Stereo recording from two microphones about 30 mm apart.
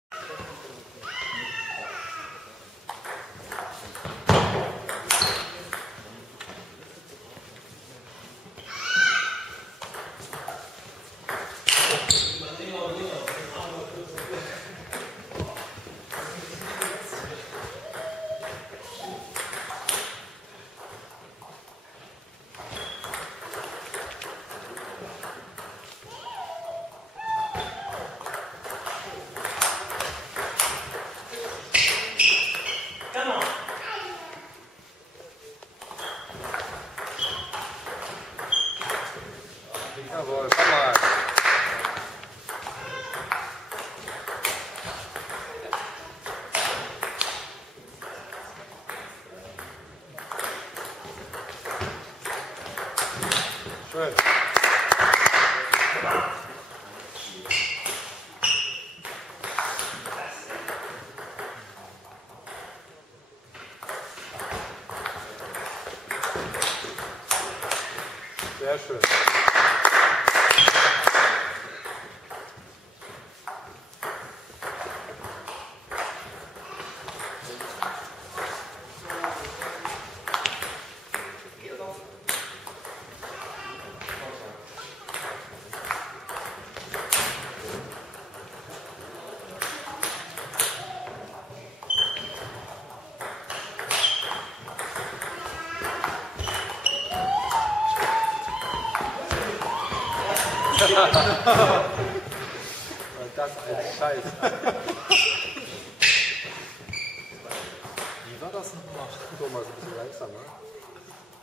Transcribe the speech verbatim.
Jawohl, komm mal. Schön. Sehr schön. Und das als Scheiß. Wie war das nochmal? Thomas, ein bisschen langsamer.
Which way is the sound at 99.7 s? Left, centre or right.
Centre.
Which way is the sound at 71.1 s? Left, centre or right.
Centre.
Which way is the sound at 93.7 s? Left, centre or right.
Right.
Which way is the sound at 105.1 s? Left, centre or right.
Right.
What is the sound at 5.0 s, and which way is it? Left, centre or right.
Ping, centre.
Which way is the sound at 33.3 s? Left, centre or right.
Centre.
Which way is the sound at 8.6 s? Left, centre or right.
Centre.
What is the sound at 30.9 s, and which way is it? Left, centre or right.
Ping, centre.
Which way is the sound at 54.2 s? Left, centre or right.
Centre.